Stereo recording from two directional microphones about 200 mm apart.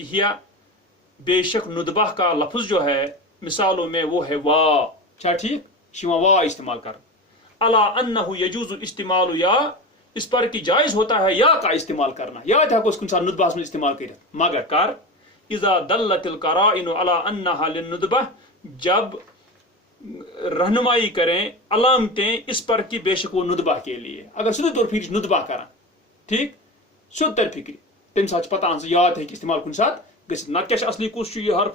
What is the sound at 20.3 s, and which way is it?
Speech, 25° left (ahead or behind).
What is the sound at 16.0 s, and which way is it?
Speech, 25° left (ahead or behind).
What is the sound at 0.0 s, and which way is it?
Speech, 25° left (ahead or behind).